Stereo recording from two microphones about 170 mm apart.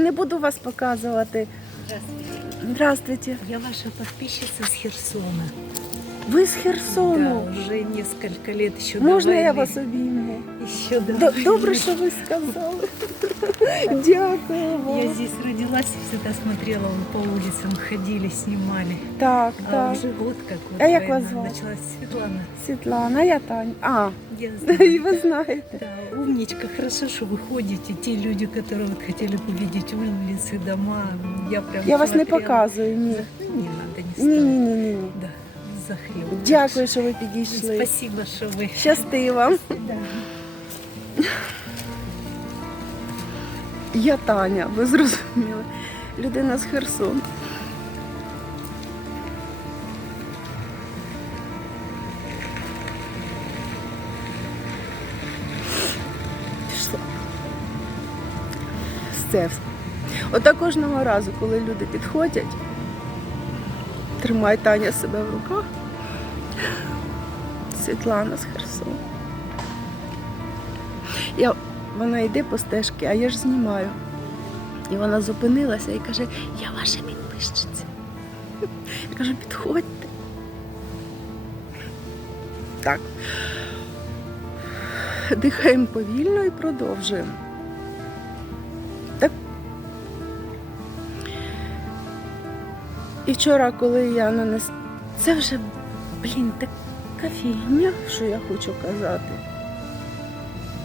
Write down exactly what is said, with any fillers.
Не буду вас показувати. Здравствуйте. Здравствуйте. Я ваша подписчица с Херсона. Вы с Херсону? Да, уже несколько лет еще. Можно я вас обійму? Еще да. Добре, что вы сказали. Дякую вам. Я здесь родилась и всегда смотрела, вон по улицам ходили, снимали. Так, а так. Уже год как вот. А як вас звати? Началась Светлана. Светлана, я Таня. А, я знаю. И вы знаете. Да, умничка, хорошо, что вы ходите. Те люди, которые вот хотели бы увидеть улицы, дома. Я прям Я смотрела. Вас не показываю, нет. Не надо, не стоит. Не-не-не. Да. Дякую, що ви підійшли. Спасибо, що ви. Щасти вам. Я Таня, ви зрозуміли. Людина з Херсону. Пішла. Все. Отак кожного разу, коли люди підходять, тримає Таня себе в руках. Світлана з Херсону. Я, вона йде по стежці, а я ж знімаю. І вона зупинилася і каже, я ваша підписчиця. Я кажу, підходьте. Так. Дихаємо повільно і продовжуємо. Так. І вчора, коли я нанес... Це вже, блін, така фігня, що я хочу казати.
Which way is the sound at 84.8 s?
5° left (ahead or behind).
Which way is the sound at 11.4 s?
10° left (ahead or behind).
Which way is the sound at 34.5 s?
10° left (ahead or behind).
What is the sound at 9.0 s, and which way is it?
Speech, 10° left (ahead or behind).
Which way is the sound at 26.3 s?
70° left (ahead or behind).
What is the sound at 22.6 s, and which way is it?
A woman's voice, 5° left (ahead or behind).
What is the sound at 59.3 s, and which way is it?
Speech, 5° left (ahead or behind).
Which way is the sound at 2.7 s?
10° left (ahead or behind).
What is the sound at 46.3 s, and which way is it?
Speech, 5° left (ahead or behind).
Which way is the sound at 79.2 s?
5° left (ahead or behind).